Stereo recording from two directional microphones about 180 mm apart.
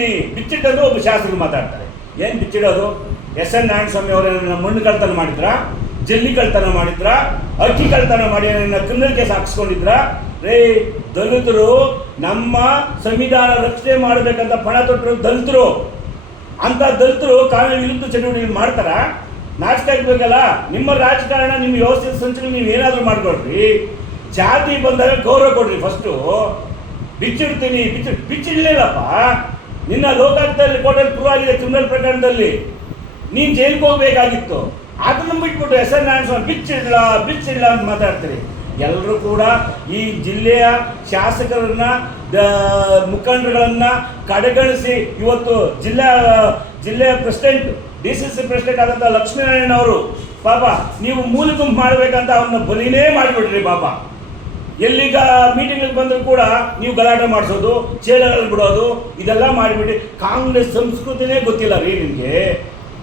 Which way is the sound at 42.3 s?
15° right (ahead or behind).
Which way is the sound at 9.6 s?
15° right (ahead or behind).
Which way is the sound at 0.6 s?
15° right (ahead or behind).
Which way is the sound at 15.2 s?
20° right (ahead or behind).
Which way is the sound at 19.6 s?
20° right (ahead or behind).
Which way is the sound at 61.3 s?
15° right (ahead or behind).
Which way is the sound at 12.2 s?
20° right (ahead or behind).